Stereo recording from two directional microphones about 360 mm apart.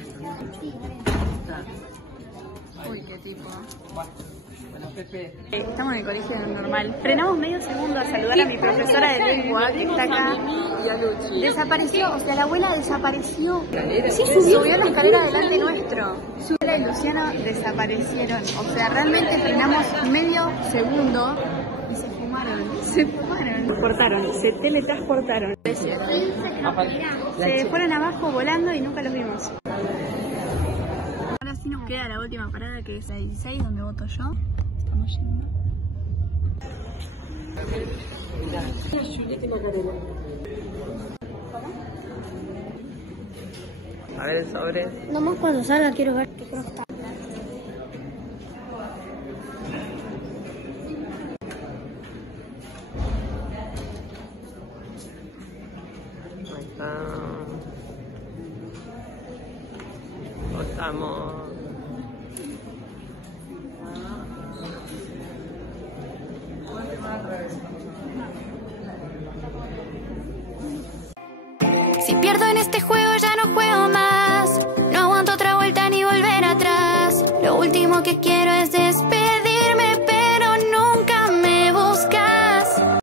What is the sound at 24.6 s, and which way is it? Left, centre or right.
Speech, centre.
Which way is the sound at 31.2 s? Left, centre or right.
Centre.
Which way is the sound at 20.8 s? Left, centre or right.
Centre.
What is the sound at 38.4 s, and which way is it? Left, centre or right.
A woman's voice, centre.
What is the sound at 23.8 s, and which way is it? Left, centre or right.
A woman's voice, centre.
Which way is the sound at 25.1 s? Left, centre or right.
Centre.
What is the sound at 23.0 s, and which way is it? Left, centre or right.
Chatter, centre.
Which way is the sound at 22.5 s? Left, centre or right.
Left.